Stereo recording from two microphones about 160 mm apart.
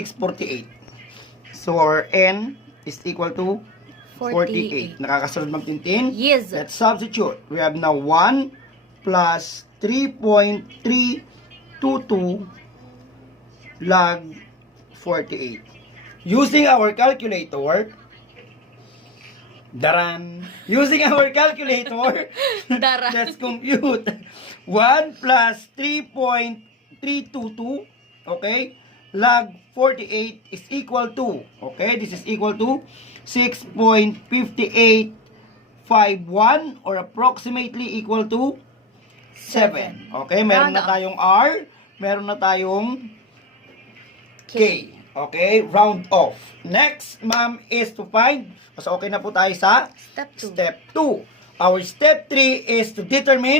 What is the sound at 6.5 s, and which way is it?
Speech, 30° left (ahead or behind).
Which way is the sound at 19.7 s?
30° left (ahead or behind).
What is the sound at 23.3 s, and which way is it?
Speech, 35° left (ahead or behind).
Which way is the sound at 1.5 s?
20° left (ahead or behind).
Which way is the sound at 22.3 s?
70° right (ahead or behind).